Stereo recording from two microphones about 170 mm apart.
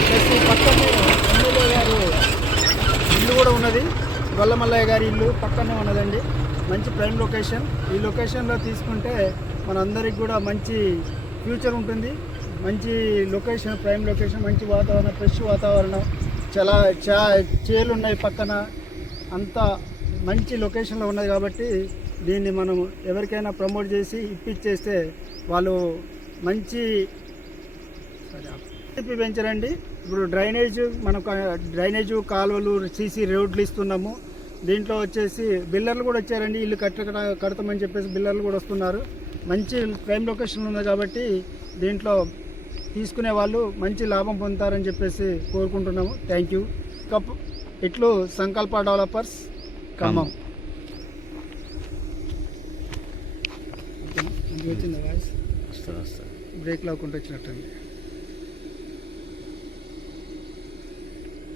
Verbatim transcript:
Plus పక్కనే MLA గారు ఇల్లు కూడా ఉన్నది, గొల్లమల్లయ్య గారి ఇల్లు పక్కనే ఉన్నదండి. మంచి ప్రైమ్ లొకేషన్. ఈ లొకేషన్లో తీసుకుంటే మనందరికి కూడా మంచి ఫ్యూచర్ ఉంటుంది. మంచి లొకేషన్, ప్రైమ్ లొకేషన్, మంచి వాతావరణం, ఫ్రెష్ వాతావరణం, చాలా చా చేలు ఉన్నాయి పక్కన, అంతా మంచి లొకేషన్లో ఉన్నది. కాబట్టి దీన్ని మనం ఎవరికైనా ప్రమోట్ చేసి ఇప్పించేస్తే వాళ్ళు మంచి పెంచరండి. ఇప్పుడు డ్రైనేజ్, మనకు డ్రైనేజు, కాలువలు, సీసీ రోడ్లు ఇస్తున్నాము. దీంట్లో వచ్చేసి బిల్లర్లు కూడా వచ్చారండి. ఇల్లు కట్ట కడతామని చెప్పేసి బిల్లర్లు కూడా వస్తున్నారు. మంచి ప్రైమ్ లొకేషన్ ఉంది కాబట్టి దీంట్లో తీసుకునే వాళ్ళు మంచి లాభం పొందుతారని చెప్పేసి కోరుకుంటున్నాము. Thank you. కప్ ఇట్లు సంకల్ప డెవలపర్స్ ఖమ్మం. వచ్చిందా వాయిస్? బ్రేక్ లేకుండా వచ్చినట్టుంది.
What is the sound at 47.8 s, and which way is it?
Speech, 15° left (ahead or behind).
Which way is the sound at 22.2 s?
10° right (ahead or behind).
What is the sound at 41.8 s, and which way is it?
Speech, 5° left (ahead or behind).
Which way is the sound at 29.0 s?
10° right (ahead or behind).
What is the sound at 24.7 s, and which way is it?
Speech, 5° right (ahead or behind).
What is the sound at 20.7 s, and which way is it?
Speech, centre (ahead or behind).